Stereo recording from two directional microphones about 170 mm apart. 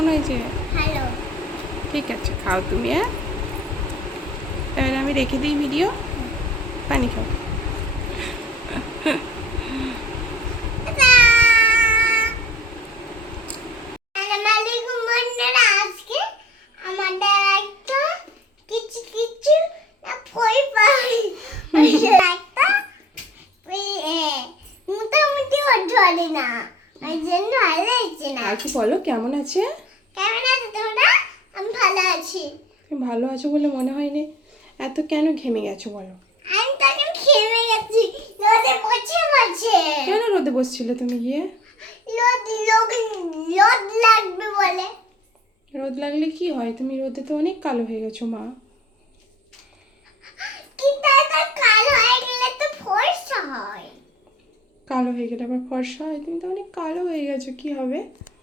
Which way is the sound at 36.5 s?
35° right (ahead or behind).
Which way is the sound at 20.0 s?
Centre (ahead or behind).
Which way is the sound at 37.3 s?
40° right (ahead or behind).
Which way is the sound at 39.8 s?
Centre (ahead or behind).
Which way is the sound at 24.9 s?
15° right (ahead or behind).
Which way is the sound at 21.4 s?
10° right (ahead or behind).